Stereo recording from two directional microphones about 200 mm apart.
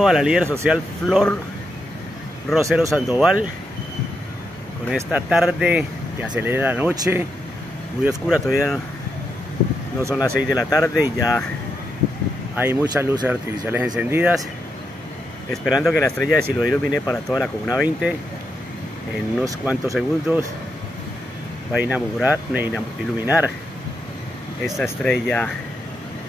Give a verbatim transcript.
A la líder social Flor Rosero Sandoval, con esta tarde que acelera la noche, muy oscura, todavía no son las seis de la tarde y ya hay muchas luces artificiales encendidas, esperando que la estrella de Siloé ilumine para toda la Comuna veinte. En unos cuantos segundos va a inaugurar, iluminar esta estrella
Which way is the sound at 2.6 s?
15° right (ahead or behind).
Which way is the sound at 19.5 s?
15° right (ahead or behind).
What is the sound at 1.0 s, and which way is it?
Speech, 5° left (ahead or behind).